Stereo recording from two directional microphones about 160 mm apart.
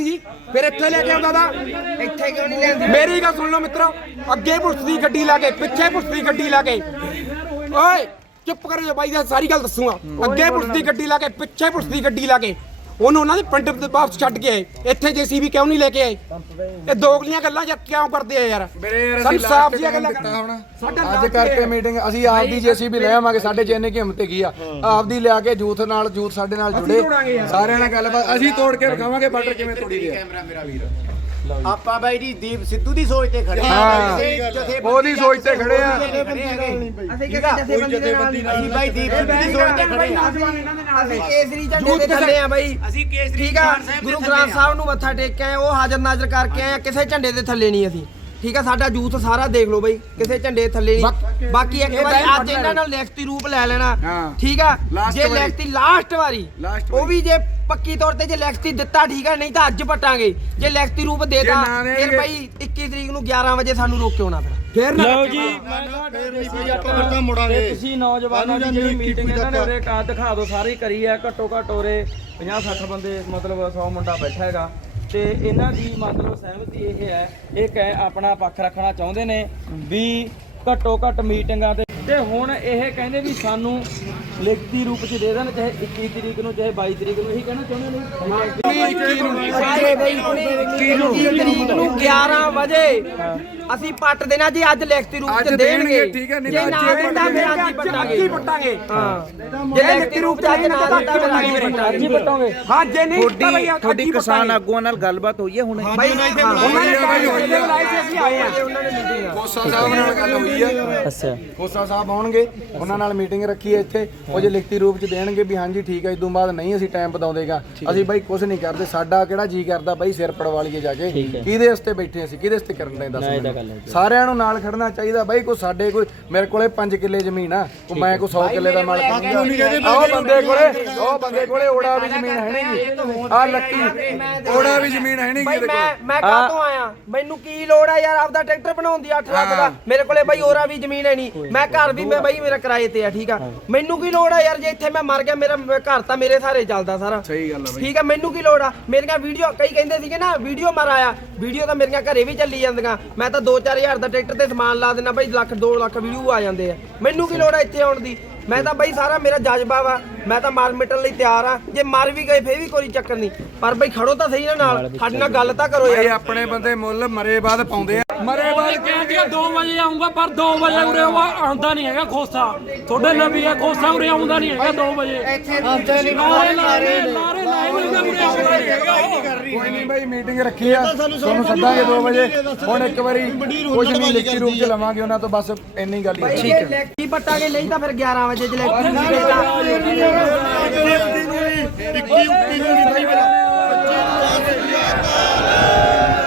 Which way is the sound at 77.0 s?
75° right (ahead or behind).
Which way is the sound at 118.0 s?
15° left (ahead or behind).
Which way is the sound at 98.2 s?
20° right (ahead or behind).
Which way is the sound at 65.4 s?
65° right (ahead or behind).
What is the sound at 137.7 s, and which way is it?
A man's voice, 5° left (ahead or behind).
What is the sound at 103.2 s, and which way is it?
A man's voice, 10° right (ahead or behind).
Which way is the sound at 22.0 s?
15° left (ahead or behind).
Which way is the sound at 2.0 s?
90° left.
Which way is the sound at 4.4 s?
25° left (ahead or behind).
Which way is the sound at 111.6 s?
55° left (ahead or behind).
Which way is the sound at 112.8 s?
10° left (ahead or behind).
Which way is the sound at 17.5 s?
10° left (ahead or behind).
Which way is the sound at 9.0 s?
10° left (ahead or behind).